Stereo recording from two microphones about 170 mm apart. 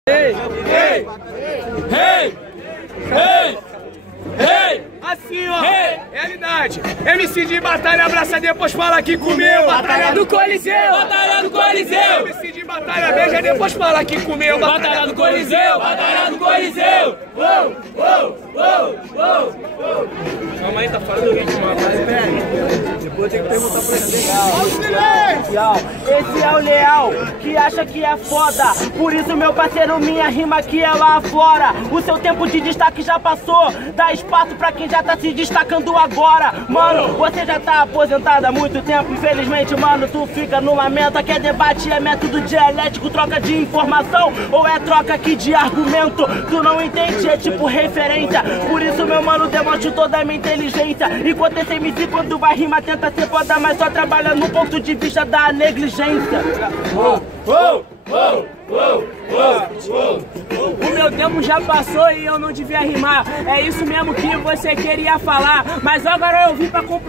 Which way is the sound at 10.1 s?
55° right (ahead or behind).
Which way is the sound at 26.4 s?
20° left (ahead or behind).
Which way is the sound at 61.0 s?
20° right (ahead or behind).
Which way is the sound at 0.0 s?
50° right (ahead or behind).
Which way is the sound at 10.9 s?
35° left (ahead or behind).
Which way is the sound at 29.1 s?
10° left (ahead or behind).